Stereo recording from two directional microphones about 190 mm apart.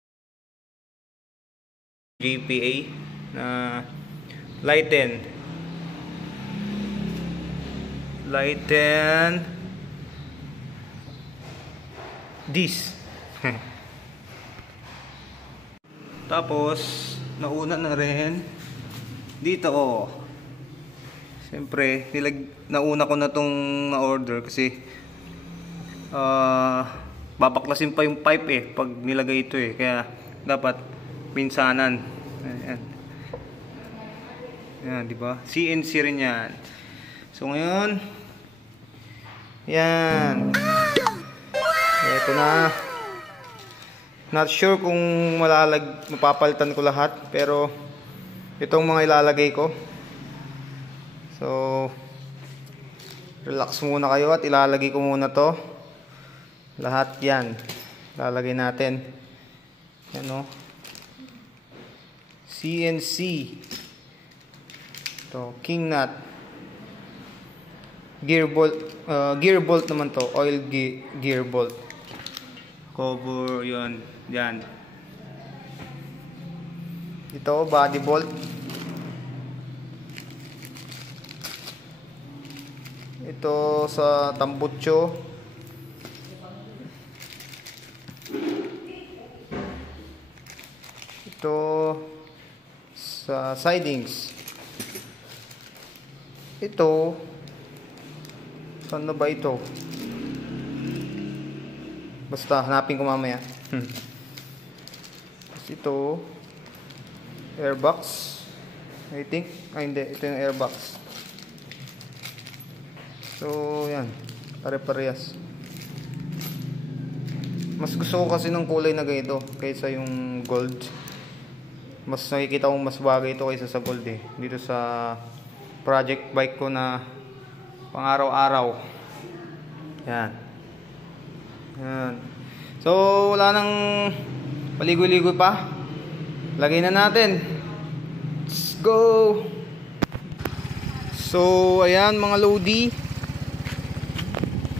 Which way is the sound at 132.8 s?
10° right (ahead or behind).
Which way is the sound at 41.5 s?
Centre (ahead or behind).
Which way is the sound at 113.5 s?
5° left (ahead or behind).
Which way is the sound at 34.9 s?
5° right (ahead or behind).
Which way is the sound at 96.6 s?
Centre (ahead or behind).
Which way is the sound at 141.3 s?
Centre (ahead or behind).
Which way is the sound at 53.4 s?
25° right (ahead or behind).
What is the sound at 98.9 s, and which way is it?
Mantra, 15° left (ahead or behind).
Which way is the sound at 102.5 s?
Centre (ahead or behind).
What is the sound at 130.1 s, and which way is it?
Speech, centre (ahead or behind).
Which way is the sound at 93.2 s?
5° left (ahead or behind).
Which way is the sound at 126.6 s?
10° right (ahead or behind).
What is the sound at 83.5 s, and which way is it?
Mantra, 20° left (ahead or behind).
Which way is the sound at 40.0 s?
Centre (ahead or behind).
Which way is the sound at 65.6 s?
5° right (ahead or behind).